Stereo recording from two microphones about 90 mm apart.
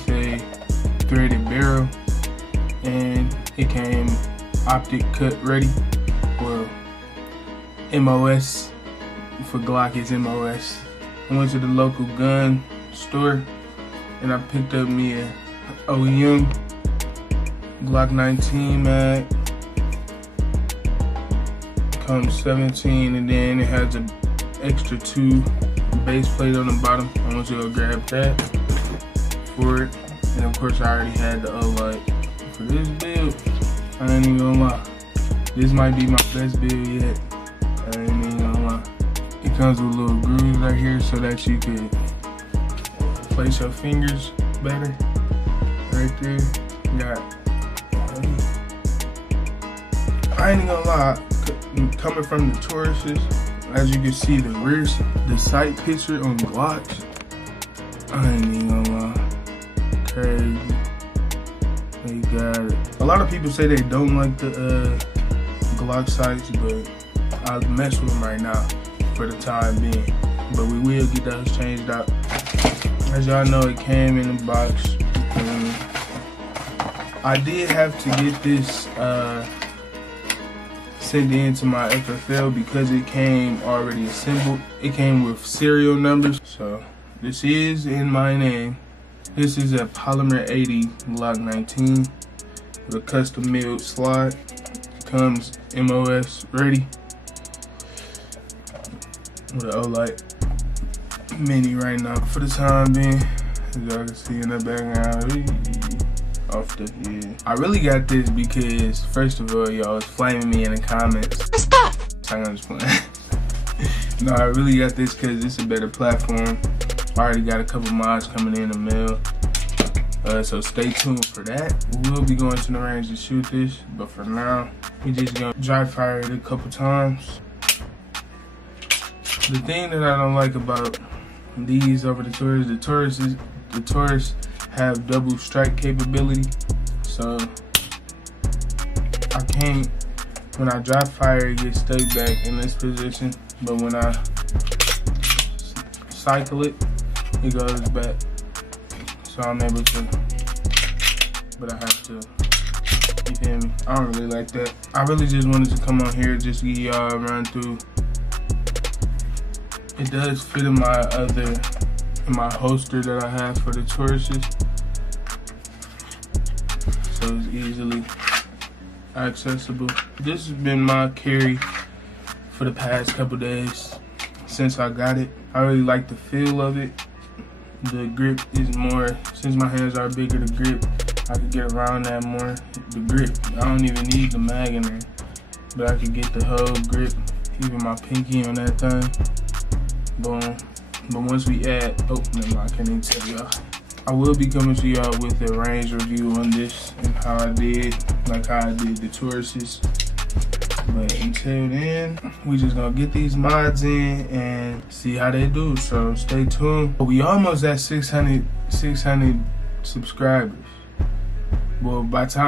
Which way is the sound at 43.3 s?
Centre (ahead or behind).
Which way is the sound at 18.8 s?
Centre (ahead or behind).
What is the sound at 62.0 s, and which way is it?
Speech, centre (ahead or behind).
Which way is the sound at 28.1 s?
15° right (ahead or behind).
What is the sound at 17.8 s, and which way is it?
Music, 15° right (ahead or behind).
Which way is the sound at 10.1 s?
15° left (ahead or behind).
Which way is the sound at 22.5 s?
15° right (ahead or behind).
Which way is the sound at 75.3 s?
Centre (ahead or behind).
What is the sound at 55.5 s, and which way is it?
Speech, 20° right (ahead or behind).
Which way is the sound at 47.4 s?
Centre (ahead or behind).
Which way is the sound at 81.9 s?
15° right (ahead or behind).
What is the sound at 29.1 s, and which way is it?
Music, centre (ahead or behind).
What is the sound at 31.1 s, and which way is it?
Speech, centre (ahead or behind).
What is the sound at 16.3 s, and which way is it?
Music, centre (ahead or behind).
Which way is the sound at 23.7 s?
Centre (ahead or behind).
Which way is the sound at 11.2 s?
Centre (ahead or behind).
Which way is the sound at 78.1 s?
10° right (ahead or behind).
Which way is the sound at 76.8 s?
5° right (ahead or behind).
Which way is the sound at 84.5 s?
5° right (ahead or behind).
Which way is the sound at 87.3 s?
Centre (ahead or behind).